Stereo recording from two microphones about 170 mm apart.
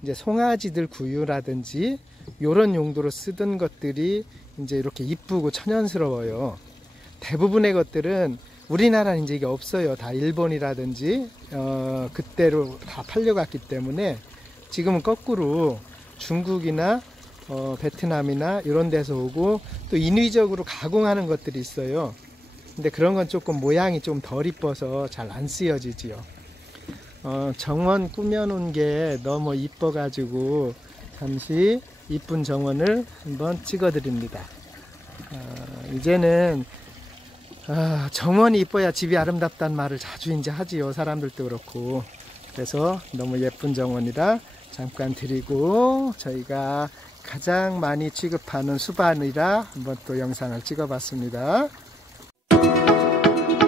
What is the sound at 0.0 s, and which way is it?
Speech, 5° left (ahead or behind).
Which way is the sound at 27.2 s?
5° right (ahead or behind).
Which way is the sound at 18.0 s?
Centre (ahead or behind).